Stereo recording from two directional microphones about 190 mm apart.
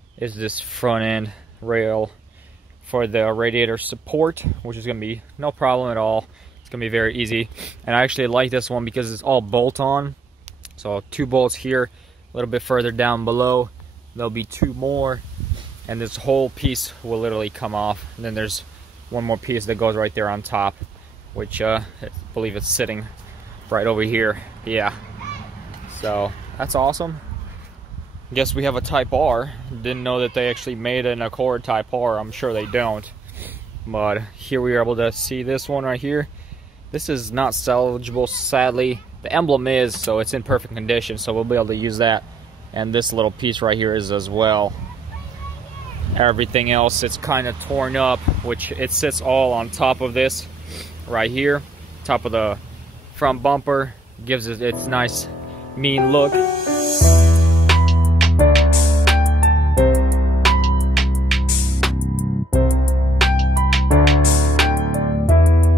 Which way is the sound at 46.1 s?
30° right (ahead or behind).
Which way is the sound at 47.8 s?
5° right (ahead or behind).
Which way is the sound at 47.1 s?
15° right (ahead or behind).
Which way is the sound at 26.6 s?
20° right (ahead or behind).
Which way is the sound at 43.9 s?
25° right (ahead or behind).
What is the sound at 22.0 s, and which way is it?
Speech, 5° right (ahead or behind).